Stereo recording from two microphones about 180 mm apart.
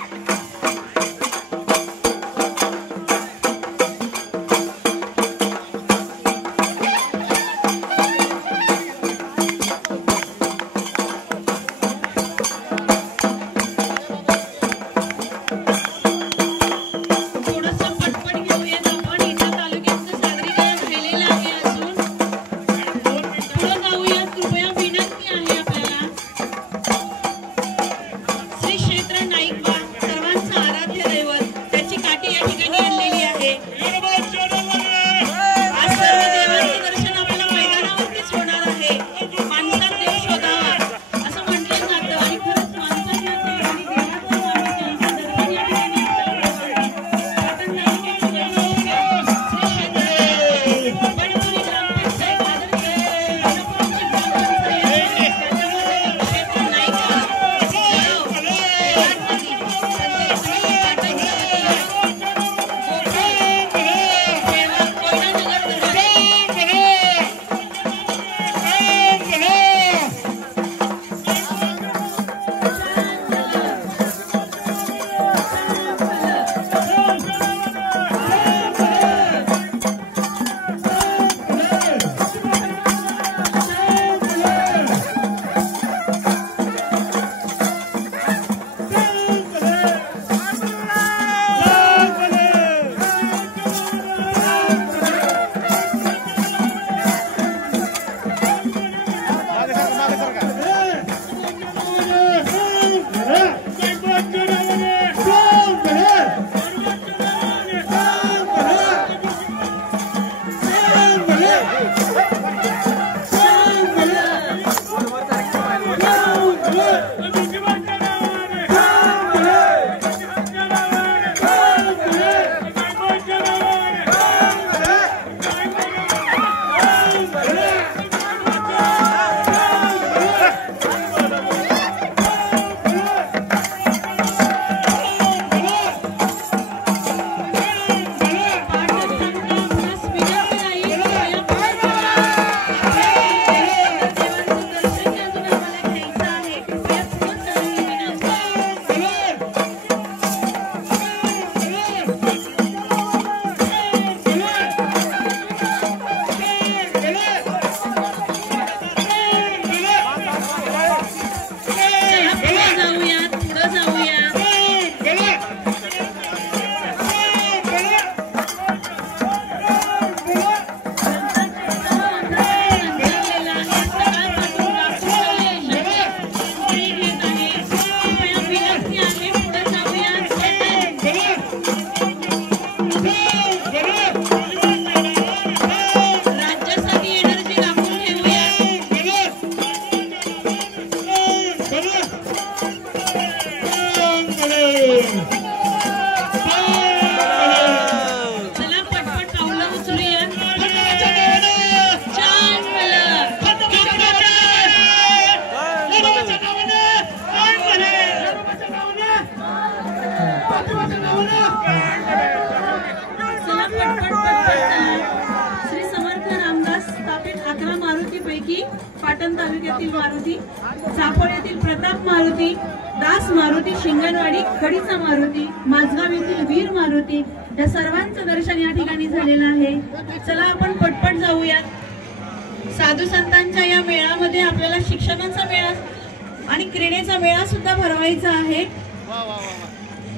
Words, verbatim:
पाटण तालुक्यातील मारुती, चाफळ येथील प्रताप मारुती, दास मारुती, शिंगणवाडी खडीचा मारुती, माझगाव येथील वीर मारुती, या सर्वांचं दर्शन या ठिकाणी झालेलं आहे। चला आपण पटपट जाऊयात। साधू संतांच्या या मेळामध्ये आपल्याला शिक्षणाचा मेळा आणि क्रीडेचा मेळा सुद्धा भरवायचा आहे।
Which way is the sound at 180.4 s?
75° left (ahead or behind).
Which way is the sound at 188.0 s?
75° left (ahead or behind).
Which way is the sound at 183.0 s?
70° left (ahead or behind).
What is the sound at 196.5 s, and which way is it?
Music, 85° left.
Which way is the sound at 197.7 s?
Centre (ahead or behind).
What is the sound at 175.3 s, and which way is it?
Music, 70° left (ahead or behind).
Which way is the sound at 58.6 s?
55° left (ahead or behind).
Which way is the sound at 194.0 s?
90° left.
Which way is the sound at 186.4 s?
70° left (ahead or behind).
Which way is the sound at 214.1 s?
15° right (ahead or behind).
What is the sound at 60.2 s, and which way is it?
Music, 55° left (ahead or behind).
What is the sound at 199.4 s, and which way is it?
Music, 80° left.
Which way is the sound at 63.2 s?
55° left (ahead or behind).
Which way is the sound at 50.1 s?
50° left (ahead or behind).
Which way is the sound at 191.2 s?
90° left.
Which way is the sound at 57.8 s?
55° left (ahead or behind).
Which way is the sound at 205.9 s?
90° left.